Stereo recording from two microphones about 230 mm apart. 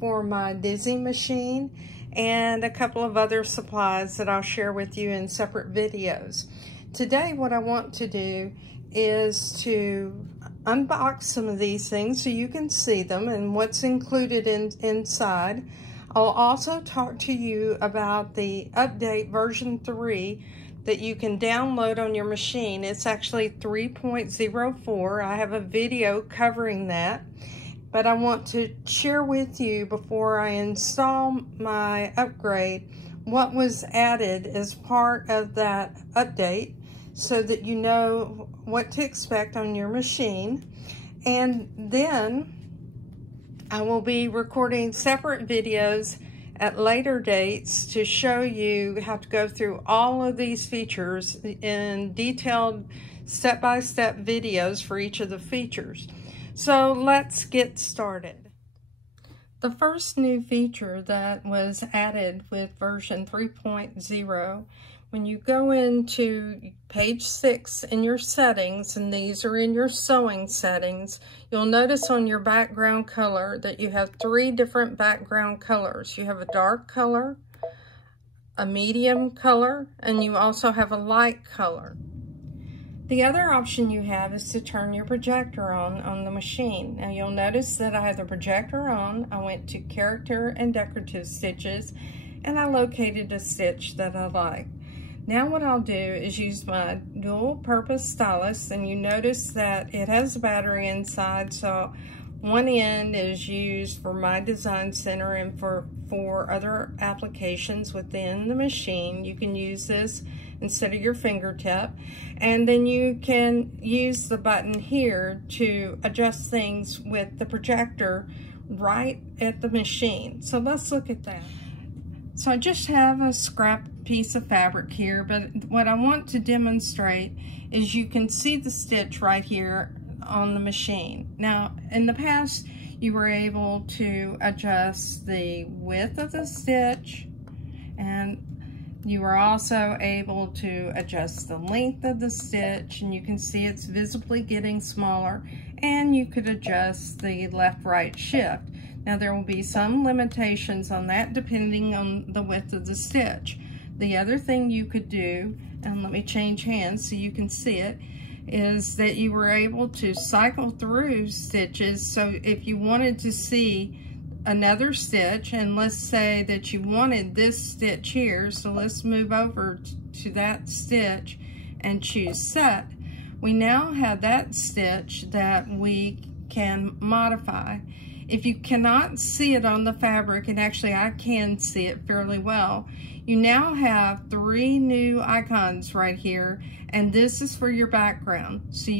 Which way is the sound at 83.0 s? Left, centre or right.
Right.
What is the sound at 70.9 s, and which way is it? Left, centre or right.
Speech, right.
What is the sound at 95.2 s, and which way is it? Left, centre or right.
Speech, right.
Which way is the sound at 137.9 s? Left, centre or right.
Right.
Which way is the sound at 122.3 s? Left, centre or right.
Right.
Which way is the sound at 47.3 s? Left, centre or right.
Centre.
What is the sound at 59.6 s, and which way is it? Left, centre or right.
Speech, right.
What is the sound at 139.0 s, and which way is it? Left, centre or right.
A woman's voice, right.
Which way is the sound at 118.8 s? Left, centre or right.
Right.